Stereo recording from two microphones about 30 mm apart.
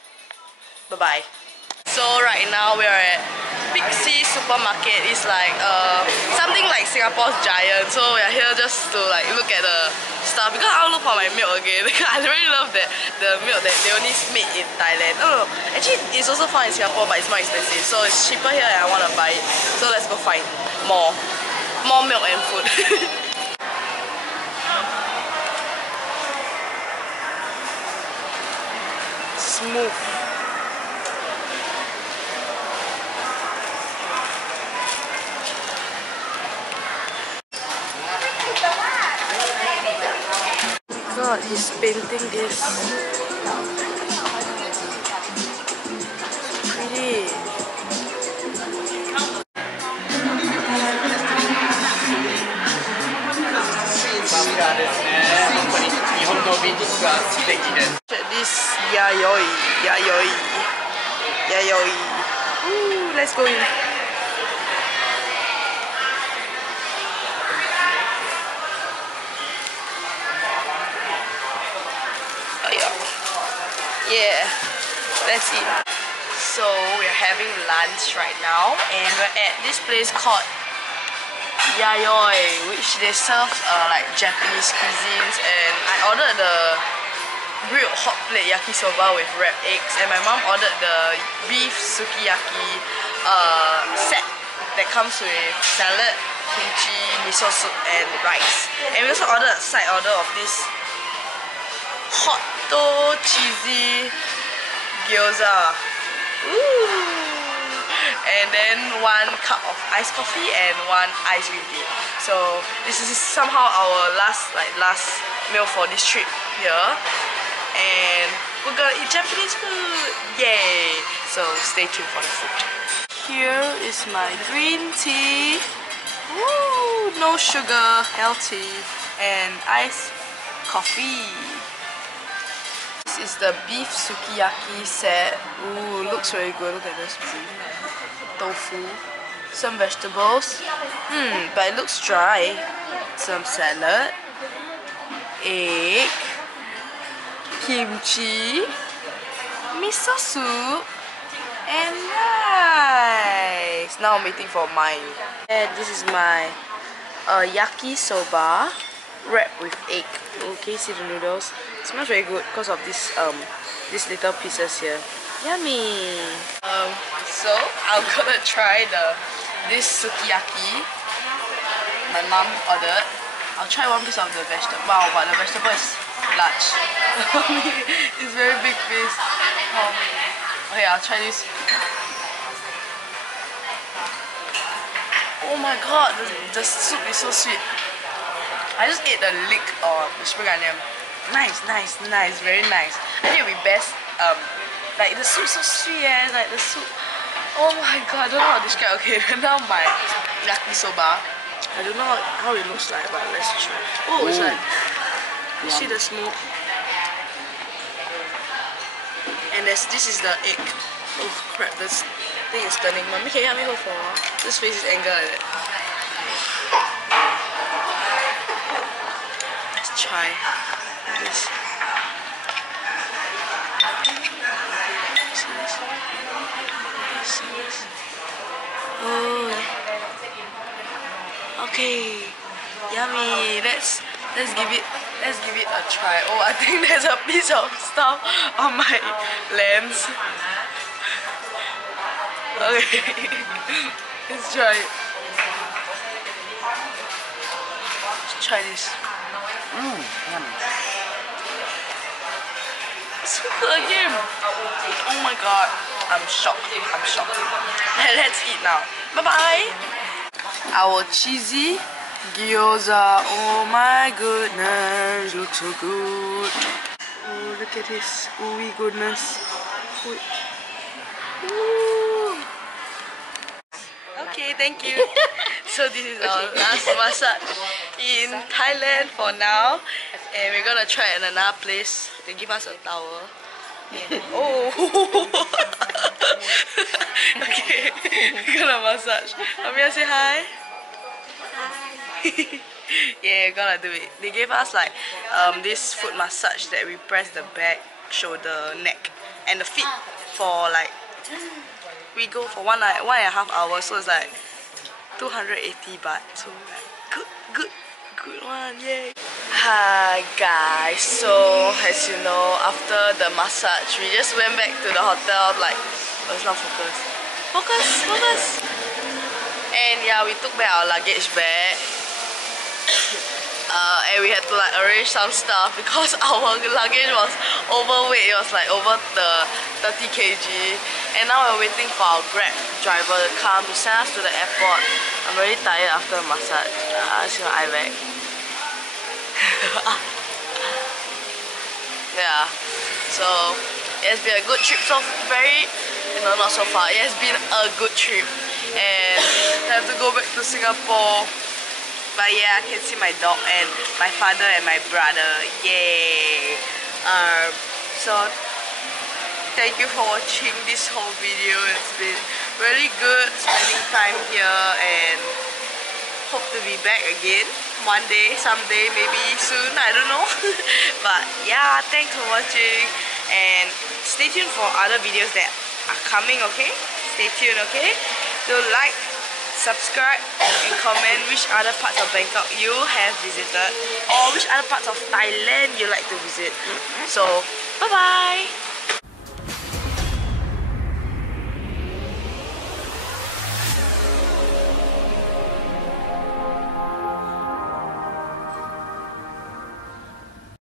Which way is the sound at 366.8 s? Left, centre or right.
Centre.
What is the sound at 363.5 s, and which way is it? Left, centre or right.
A woman's voice, left.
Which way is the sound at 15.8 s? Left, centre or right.
Centre.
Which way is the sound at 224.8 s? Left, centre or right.
Centre.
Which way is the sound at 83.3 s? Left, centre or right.
Centre.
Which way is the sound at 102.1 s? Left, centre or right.
Centre.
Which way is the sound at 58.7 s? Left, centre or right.
Centre.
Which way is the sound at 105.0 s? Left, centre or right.
Left.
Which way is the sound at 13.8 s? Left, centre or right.
Centre.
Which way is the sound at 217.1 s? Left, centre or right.
Centre.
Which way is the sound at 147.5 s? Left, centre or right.
Centre.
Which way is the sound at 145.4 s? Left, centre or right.
Centre.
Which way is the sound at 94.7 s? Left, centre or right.
Centre.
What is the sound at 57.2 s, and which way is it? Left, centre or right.
Speech, left.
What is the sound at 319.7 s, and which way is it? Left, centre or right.
Speech, centre.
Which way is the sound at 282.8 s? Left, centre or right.
Left.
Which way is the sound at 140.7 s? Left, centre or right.
Centre.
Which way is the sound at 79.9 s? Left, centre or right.
Centre.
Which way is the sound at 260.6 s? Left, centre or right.
Left.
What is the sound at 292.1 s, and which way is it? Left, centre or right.
Speech, centre.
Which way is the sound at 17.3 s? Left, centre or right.
Left.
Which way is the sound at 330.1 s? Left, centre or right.
Centre.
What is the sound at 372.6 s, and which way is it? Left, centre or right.
Speech, centre.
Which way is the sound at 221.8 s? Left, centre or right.
Centre.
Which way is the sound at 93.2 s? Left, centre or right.
Centre.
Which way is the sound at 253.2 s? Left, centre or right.
Centre.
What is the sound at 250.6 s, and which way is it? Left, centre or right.
Basketball bounce, centre.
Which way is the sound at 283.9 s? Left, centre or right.
Left.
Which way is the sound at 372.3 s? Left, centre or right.
Centre.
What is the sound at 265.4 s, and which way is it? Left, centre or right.
Speech, left.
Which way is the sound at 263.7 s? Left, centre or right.
Centre.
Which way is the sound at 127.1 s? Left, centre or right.
Centre.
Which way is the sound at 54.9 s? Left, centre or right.
Centre.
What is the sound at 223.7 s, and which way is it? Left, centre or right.
Clink, centre.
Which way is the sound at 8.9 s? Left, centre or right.
Left.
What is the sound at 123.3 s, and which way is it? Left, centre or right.
Speech, centre.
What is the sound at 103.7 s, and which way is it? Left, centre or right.
Speech, left.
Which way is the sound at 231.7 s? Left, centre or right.
Left.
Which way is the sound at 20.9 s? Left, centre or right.
Centre.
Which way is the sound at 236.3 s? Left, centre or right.
Centre.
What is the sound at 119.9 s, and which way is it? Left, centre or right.
Speech, centre.